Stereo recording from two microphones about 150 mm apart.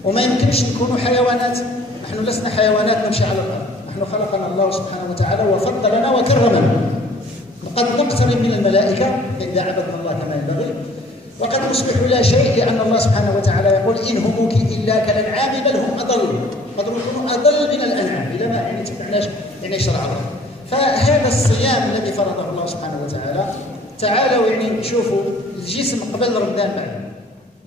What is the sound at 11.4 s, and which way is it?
A man's voice, 40° left (ahead or behind).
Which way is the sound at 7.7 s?
40° left (ahead or behind).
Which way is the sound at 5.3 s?
40° left (ahead or behind).